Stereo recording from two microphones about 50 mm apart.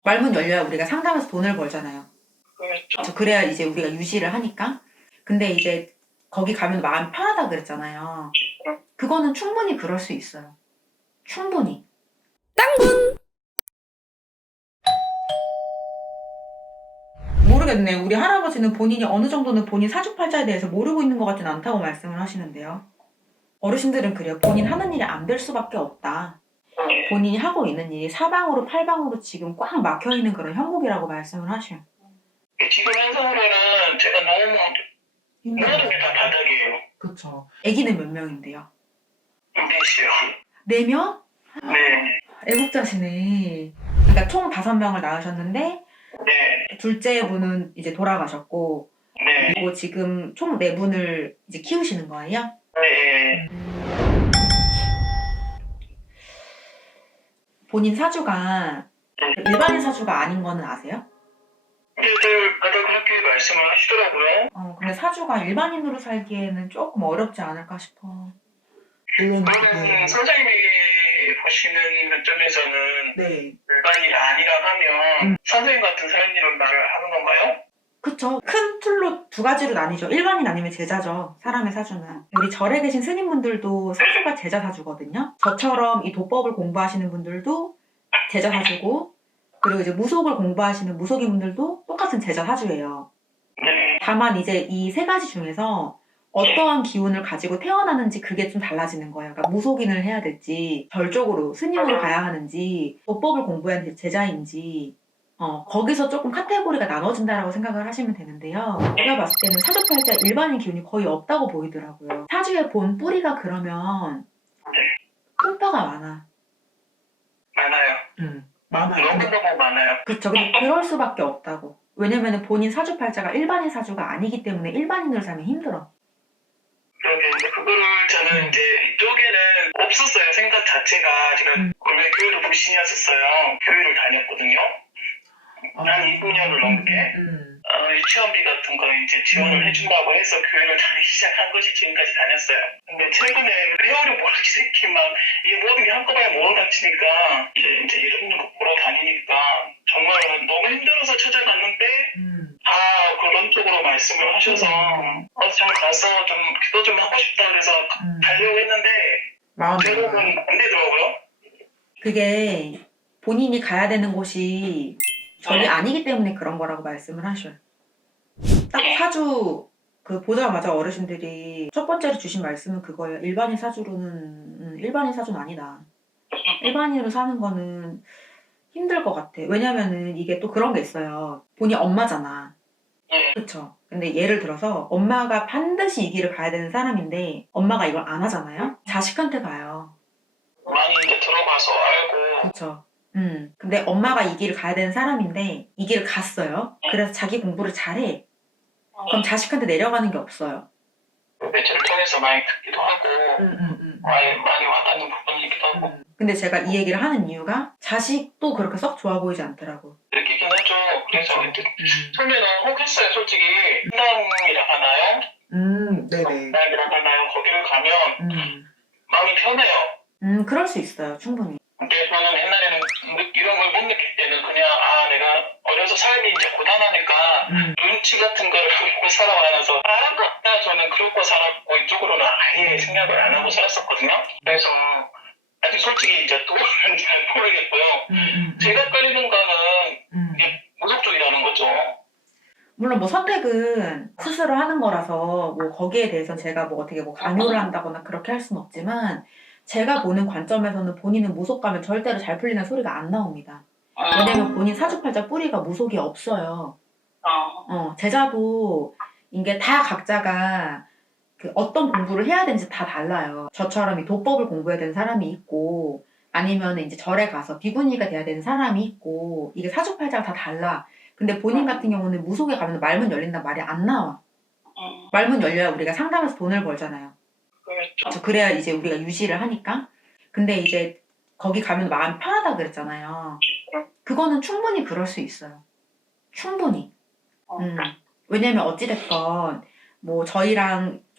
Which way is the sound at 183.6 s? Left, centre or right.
Centre.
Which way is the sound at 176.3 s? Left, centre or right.
Centre.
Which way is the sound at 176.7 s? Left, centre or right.
Centre.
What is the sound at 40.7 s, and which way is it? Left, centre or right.
Speech, centre.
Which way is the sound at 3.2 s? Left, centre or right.
Centre.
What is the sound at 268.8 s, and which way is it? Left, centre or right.
Speech, centre.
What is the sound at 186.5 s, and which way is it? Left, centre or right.
Speech, centre.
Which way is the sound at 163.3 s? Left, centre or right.
Centre.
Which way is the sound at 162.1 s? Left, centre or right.
Centre.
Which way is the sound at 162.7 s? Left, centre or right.
Centre.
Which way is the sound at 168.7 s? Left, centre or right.
Centre.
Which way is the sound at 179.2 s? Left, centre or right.
Centre.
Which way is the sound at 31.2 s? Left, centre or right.
Centre.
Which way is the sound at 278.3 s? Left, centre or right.
Centre.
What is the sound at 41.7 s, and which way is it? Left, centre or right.
Speech, centre.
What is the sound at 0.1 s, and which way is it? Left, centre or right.
Speech, centre.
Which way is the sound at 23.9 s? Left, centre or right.
Centre.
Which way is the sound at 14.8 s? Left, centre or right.
Centre.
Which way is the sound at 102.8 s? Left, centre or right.
Centre.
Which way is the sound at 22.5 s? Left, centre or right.
Centre.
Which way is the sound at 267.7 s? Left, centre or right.
Centre.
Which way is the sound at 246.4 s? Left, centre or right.
Centre.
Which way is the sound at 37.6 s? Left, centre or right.
Centre.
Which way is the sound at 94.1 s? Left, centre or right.
Centre.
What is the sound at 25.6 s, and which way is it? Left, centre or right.
Speech, centre.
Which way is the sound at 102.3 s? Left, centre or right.
Centre.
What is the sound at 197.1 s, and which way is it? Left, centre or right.
A woman's voice, centre.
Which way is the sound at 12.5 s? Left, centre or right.
Centre.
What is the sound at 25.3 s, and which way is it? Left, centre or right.
Speech, centre.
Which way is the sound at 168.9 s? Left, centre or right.
Centre.